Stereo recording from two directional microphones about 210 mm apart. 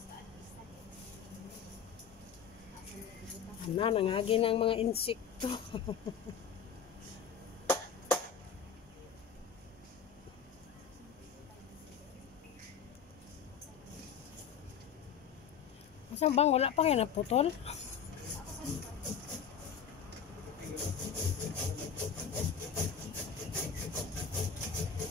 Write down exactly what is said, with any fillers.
Na, nangagi ng mga insekto. Masang bang wala pa kayo naputol?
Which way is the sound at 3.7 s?
25° left (ahead or behind).